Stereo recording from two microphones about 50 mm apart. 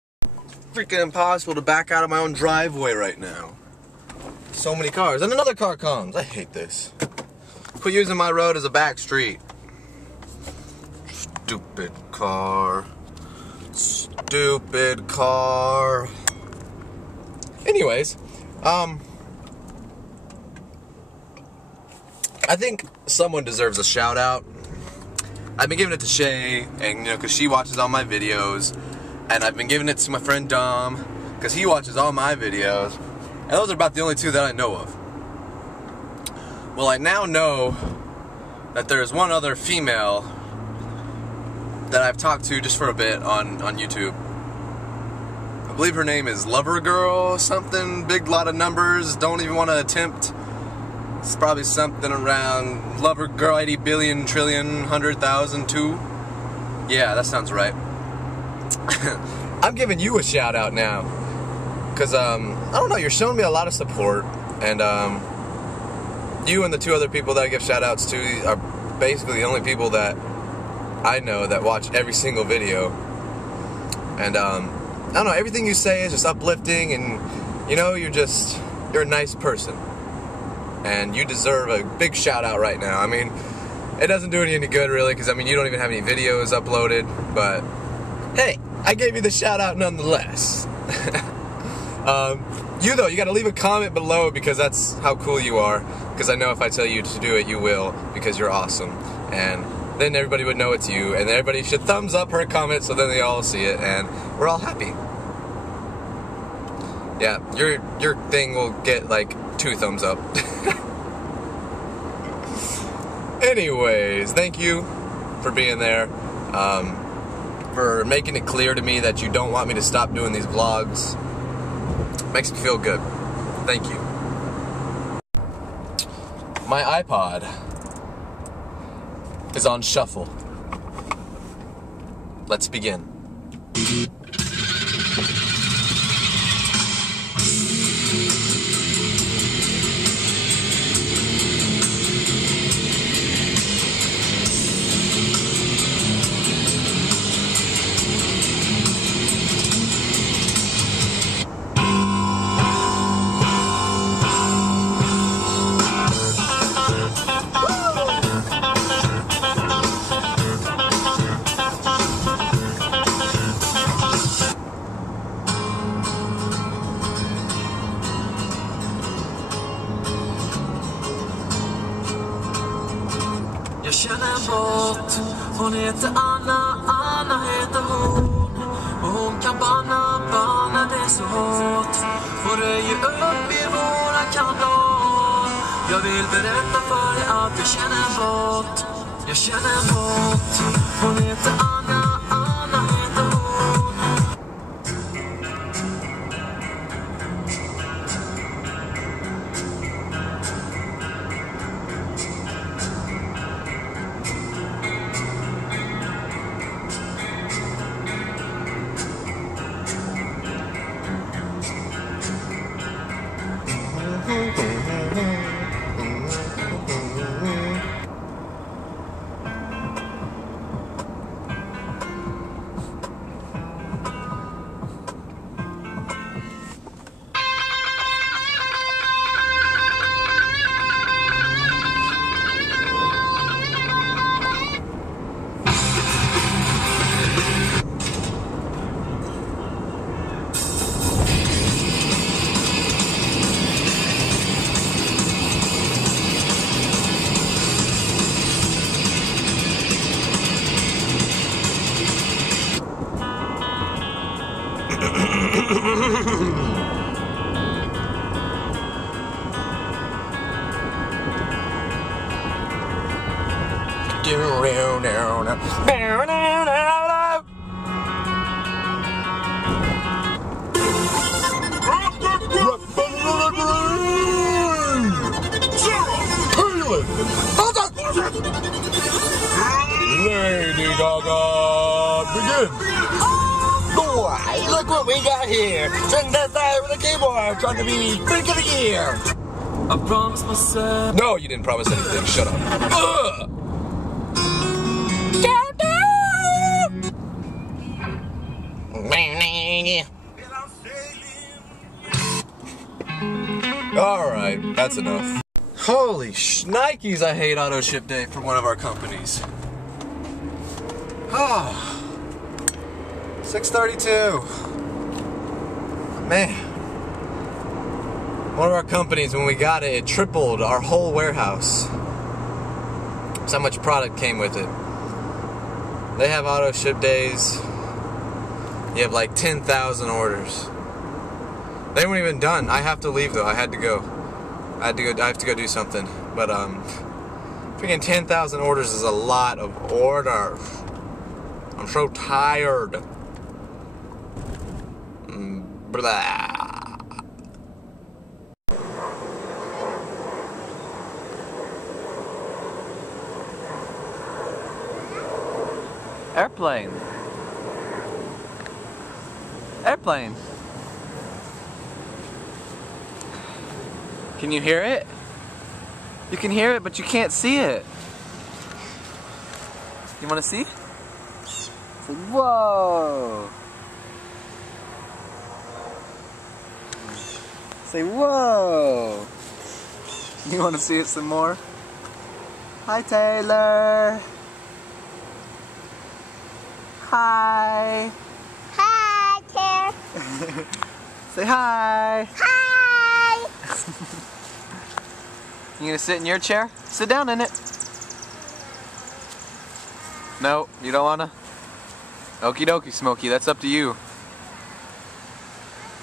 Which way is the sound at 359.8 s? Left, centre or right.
Centre.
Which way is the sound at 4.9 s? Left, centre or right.
Centre.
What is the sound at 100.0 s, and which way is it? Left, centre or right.
Speech, centre.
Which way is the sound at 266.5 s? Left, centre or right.
Centre.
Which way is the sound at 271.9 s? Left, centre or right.
Centre.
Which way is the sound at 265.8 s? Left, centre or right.
Centre.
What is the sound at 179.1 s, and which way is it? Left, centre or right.
Music, left.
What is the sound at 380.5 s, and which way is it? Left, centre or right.
Speech, left.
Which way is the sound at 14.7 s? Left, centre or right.
Right.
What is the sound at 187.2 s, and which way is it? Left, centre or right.
Music, centre.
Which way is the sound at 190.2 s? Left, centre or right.
Centre.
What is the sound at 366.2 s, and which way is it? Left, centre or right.
Speech, centre.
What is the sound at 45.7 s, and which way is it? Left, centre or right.
Speech, centre.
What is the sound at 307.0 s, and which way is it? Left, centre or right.
Speech, left.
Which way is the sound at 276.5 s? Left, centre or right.
Centre.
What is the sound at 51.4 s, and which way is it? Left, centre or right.
Speech, centre.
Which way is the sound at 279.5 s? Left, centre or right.
Centre.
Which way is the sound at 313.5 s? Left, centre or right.
Centre.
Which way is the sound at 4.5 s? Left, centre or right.
Left.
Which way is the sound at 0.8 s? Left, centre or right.
Centre.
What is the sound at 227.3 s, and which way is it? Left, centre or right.
Music, centre.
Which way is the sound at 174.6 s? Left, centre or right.
Centre.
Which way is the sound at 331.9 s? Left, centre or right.
Centre.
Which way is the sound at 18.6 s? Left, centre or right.
Centre.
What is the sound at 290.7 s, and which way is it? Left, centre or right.
Speech, centre.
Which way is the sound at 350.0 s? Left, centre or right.
Left.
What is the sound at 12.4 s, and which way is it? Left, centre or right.
Speech, centre.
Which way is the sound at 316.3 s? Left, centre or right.
Centre.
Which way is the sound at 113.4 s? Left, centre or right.
Centre.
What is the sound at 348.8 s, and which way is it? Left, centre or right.
Vehicle, left.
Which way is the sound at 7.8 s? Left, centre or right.
Centre.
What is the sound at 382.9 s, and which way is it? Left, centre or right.
Speech, left.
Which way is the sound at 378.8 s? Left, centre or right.
Left.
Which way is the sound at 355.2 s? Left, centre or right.
Left.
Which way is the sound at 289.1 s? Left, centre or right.
Centre.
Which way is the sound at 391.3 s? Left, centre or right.
Centre.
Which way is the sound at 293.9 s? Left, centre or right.
Centre.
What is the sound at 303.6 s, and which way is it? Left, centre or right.
Music, right.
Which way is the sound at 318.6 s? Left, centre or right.
Centre.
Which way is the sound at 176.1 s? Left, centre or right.
Right.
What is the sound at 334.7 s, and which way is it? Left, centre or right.
Speech, centre.